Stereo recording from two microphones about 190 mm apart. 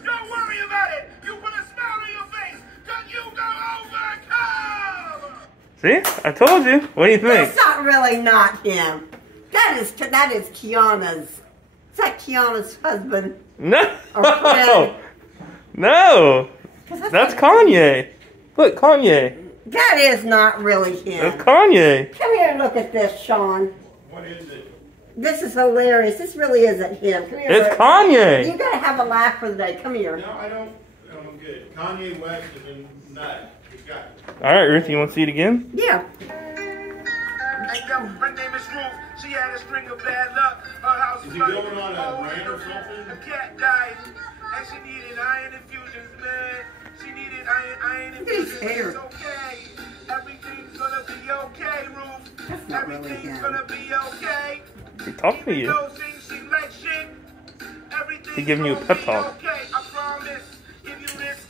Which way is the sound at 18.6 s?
25° left (ahead or behind).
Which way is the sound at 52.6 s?
Centre (ahead or behind).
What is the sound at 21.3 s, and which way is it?
Speech, 10° left (ahead or behind).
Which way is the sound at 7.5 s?
20° right (ahead or behind).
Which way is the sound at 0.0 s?
10° left (ahead or behind).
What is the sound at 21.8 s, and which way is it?
Speech, 5° right (ahead or behind).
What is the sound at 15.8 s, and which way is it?
Speech, 5° left (ahead or behind).